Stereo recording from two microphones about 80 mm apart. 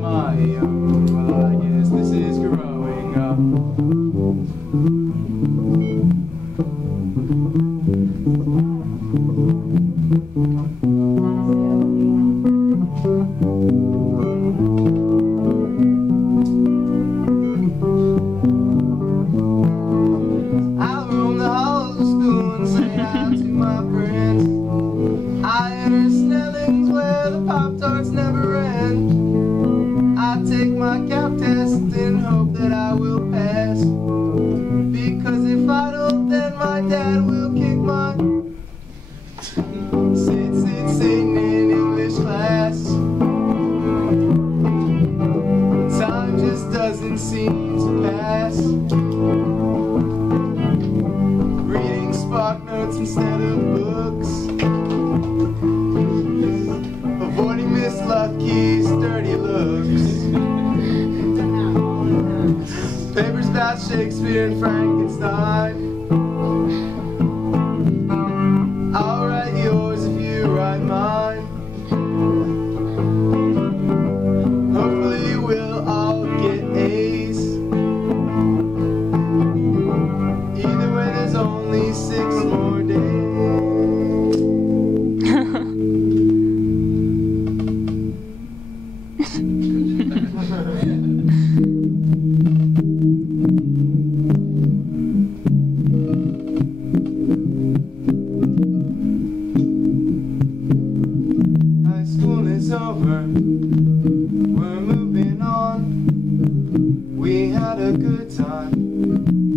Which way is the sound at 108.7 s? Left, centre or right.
Centre.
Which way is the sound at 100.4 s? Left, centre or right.
Centre.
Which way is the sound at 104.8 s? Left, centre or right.
Centre.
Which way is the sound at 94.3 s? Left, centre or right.
Centre.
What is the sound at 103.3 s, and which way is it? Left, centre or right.
Organ, centre.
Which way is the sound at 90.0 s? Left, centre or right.
Centre.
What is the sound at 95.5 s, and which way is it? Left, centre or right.
Music, centre.